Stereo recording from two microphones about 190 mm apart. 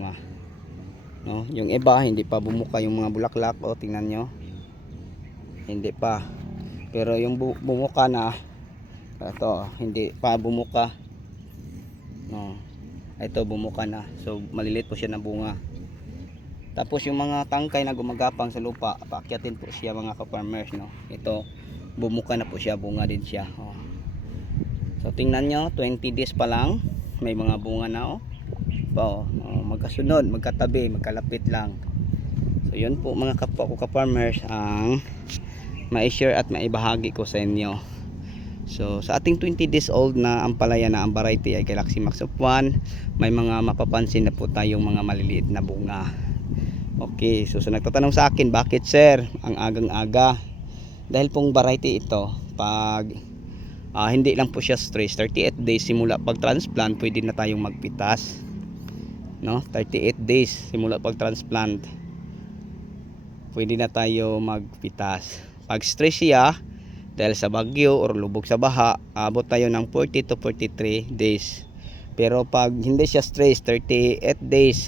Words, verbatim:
No, yung iba hindi pa bumuka yung mga bulaklak, o tingnan nyo, hindi pa. Pero yung bu bumuka na, ito hindi pa bumuka. No, ito bumuka na, so malilit po siya na bunga. Tapos yung mga tangkay na gumagapang sa lupa, paakyatin po siya mga ka-farmers, no. Ito bumuka na po siya, bunga din siya. Oh. So tingnan nyo, twenty days pa lang may mga bunga na, oh. Po, oh, magkasunod, magkatabi, magkalapit lang. So yun po mga kapwa ko ka-farmers ang ma-share at maibahagi ko sa inyo. So sa ating twenty days old na ampalaya na ang variety ay Galaxy Max of one, may mga mapapansin na po tayong mga maliliit na bunga. Okay, so sa nagtatanong sa akin, bakit sir ang agang-aga? Dahil pong variety ito, pag uh, hindi lang po siya stress, thirty-eight days simula pag transplant pwede na tayong magpitas. No, thirty-eight days simula pag transplant pwede na tayo magpitas. Pag stress siya dahil sa bagyo or lubog sa baha, abot tayo ng forty to forty-three days. Pero pag hindi siya stress, thirty-eight days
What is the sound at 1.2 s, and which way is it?
Speech, 30° left (ahead or behind).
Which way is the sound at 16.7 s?
25° left (ahead or behind).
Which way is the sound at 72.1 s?
15° right (ahead or behind).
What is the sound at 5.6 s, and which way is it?
Speech, 10° left (ahead or behind).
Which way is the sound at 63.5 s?
15° right (ahead or behind).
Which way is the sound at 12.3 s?
20° left (ahead or behind).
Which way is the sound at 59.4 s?
10° right (ahead or behind).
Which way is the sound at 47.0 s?
10° left (ahead or behind).